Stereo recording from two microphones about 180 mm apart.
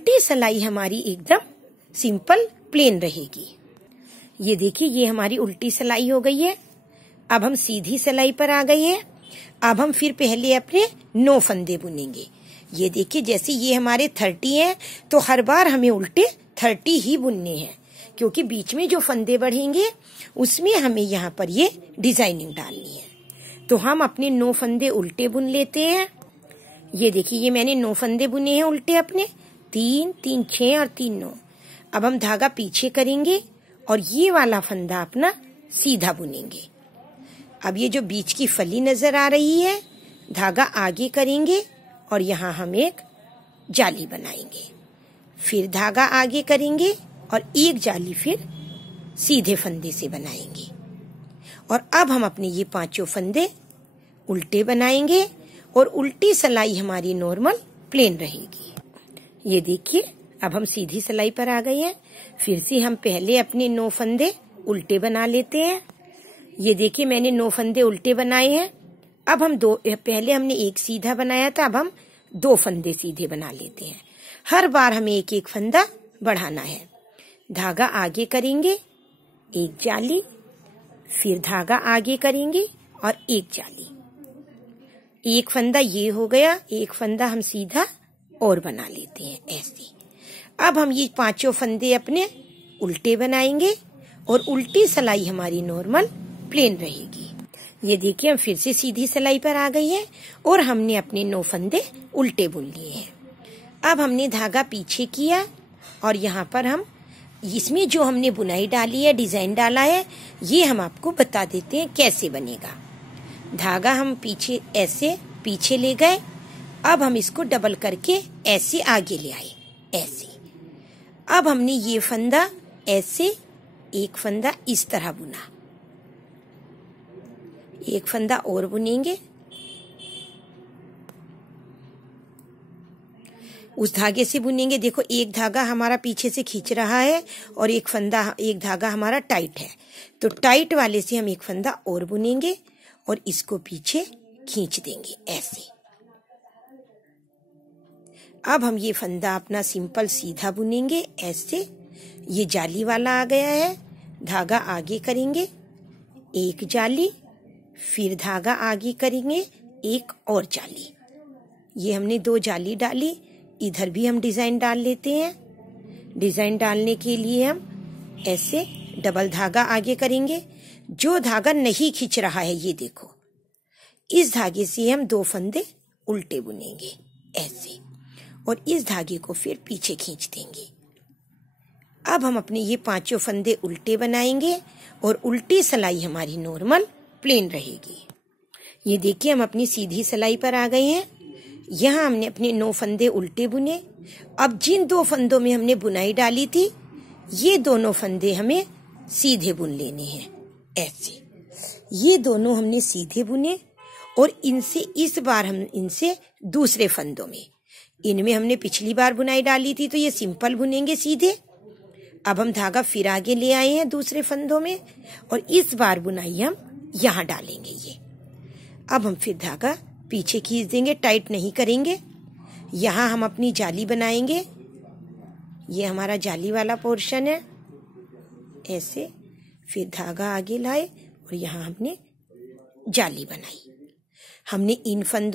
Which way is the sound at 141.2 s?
Centre (ahead or behind).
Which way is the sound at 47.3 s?
5° right (ahead or behind).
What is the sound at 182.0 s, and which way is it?
A woman's voice, centre (ahead or behind).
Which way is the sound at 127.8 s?
Centre (ahead or behind).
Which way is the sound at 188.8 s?
5° right (ahead or behind).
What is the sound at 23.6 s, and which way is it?
A woman's voice, 10° right (ahead or behind).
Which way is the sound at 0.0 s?
5° right (ahead or behind).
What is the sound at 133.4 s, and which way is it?
Speech, centre (ahead or behind).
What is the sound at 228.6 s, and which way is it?
A woman's voice, centre (ahead or behind).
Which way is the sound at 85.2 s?
10° right (ahead or behind).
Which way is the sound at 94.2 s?
Centre (ahead or behind).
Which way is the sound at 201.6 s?
20° left (ahead or behind).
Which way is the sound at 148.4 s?
Centre (ahead or behind).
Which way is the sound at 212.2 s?
Centre (ahead or behind).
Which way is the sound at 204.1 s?
Centre (ahead or behind).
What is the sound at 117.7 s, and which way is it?
A woman's voice, 5° right (ahead or behind).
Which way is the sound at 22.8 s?
Centre (ahead or behind).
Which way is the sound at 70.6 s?
5° right (ahead or behind).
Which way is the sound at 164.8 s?
5° right (ahead or behind).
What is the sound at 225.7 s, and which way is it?
A woman's voice, centre (ahead or behind).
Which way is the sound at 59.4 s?
10° right (ahead or behind).